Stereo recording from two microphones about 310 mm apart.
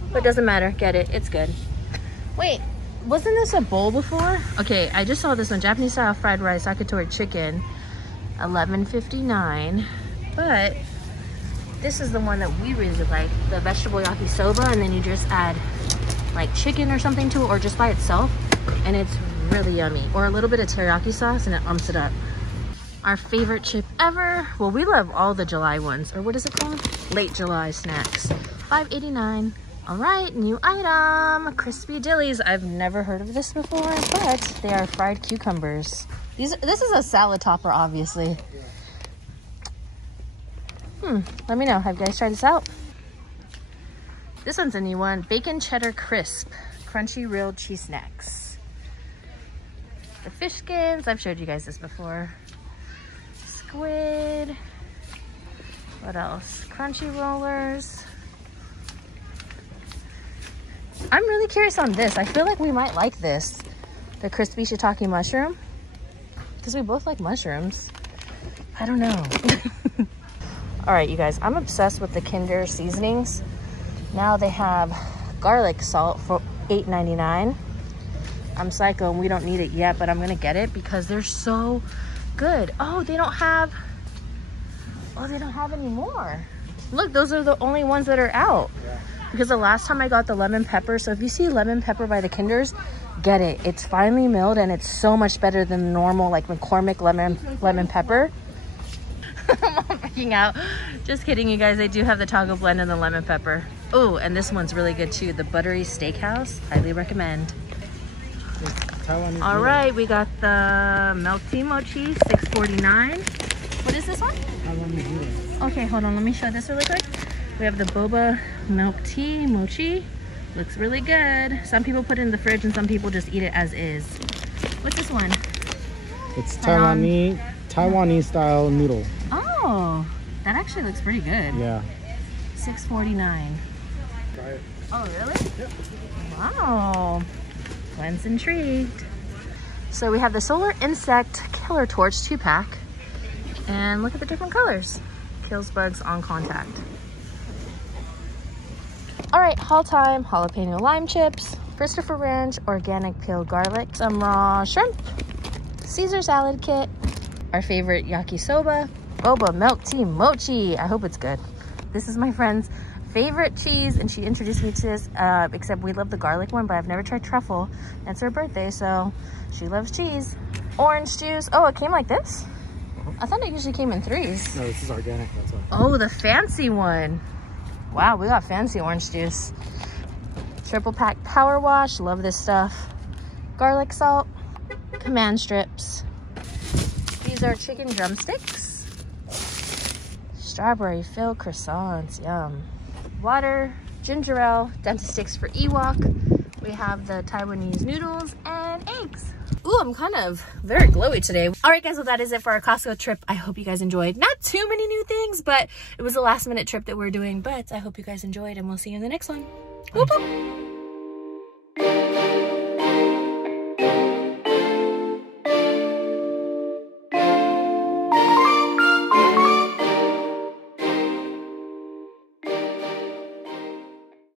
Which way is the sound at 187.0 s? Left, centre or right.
Centre.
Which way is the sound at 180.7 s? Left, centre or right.
Centre.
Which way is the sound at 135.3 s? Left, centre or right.
Centre.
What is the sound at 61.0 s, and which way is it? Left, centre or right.
Speech, centre.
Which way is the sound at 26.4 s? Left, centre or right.
Centre.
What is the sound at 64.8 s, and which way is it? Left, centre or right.
Speech, centre.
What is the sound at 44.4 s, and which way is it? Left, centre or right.
Speech, centre.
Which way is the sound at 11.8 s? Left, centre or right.
Centre.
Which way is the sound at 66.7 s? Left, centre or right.
Right.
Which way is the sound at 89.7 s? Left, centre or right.
Centre.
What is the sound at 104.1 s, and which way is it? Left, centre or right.
Speech, centre.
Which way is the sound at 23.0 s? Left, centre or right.
Centre.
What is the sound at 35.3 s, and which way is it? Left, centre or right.
Speech, centre.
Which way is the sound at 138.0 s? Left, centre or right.
Centre.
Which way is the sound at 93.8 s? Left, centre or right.
Centre.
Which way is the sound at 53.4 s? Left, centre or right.
Centre.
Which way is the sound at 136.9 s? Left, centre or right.
Right.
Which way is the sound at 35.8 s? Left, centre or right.
Right.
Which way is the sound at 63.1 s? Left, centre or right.
Right.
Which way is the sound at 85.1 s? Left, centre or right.
Centre.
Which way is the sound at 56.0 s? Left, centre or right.
Centre.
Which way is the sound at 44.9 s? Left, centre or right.
Centre.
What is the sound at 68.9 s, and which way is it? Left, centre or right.
Speech, centre.